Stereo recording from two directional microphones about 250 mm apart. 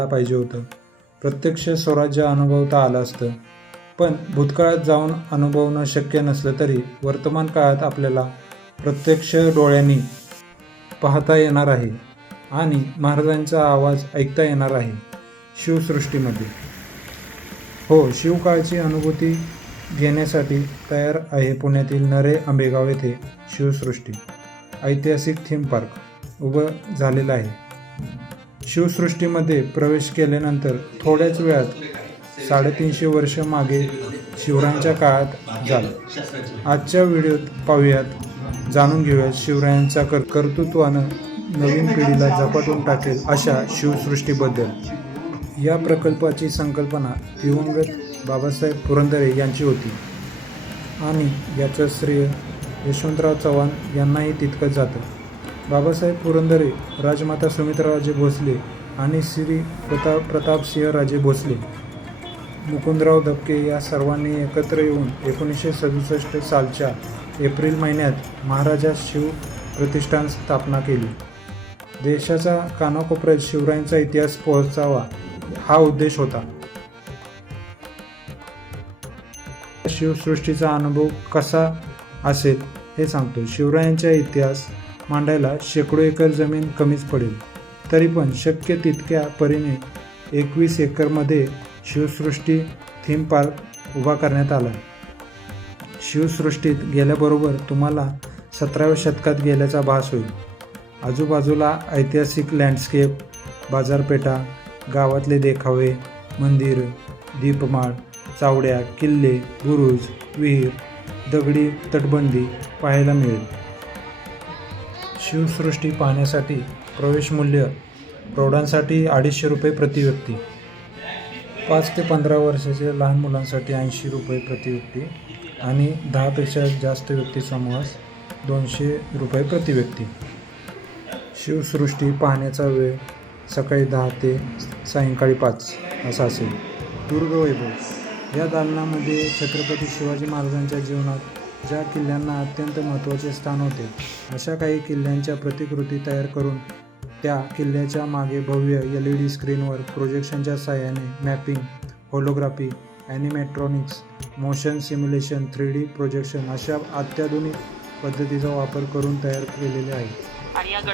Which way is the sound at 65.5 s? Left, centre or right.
Centre.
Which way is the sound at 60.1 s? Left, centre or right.
Centre.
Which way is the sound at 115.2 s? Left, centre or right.
Centre.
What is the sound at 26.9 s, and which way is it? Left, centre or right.
Speech, centre.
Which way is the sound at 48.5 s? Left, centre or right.
Centre.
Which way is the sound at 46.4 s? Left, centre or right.
Centre.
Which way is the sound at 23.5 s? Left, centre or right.
Centre.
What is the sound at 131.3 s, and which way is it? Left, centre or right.
Speech, centre.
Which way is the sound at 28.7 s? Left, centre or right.
Centre.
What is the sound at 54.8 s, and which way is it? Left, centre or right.
Speech, centre.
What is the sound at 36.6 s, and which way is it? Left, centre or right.
Speech, centre.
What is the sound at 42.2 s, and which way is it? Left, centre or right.
Speech, centre.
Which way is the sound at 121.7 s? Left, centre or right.
Right.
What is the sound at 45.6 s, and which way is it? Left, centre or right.
Speech, centre.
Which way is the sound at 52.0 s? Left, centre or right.
Centre.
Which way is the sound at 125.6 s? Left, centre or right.
Right.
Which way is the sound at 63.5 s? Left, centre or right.
Centre.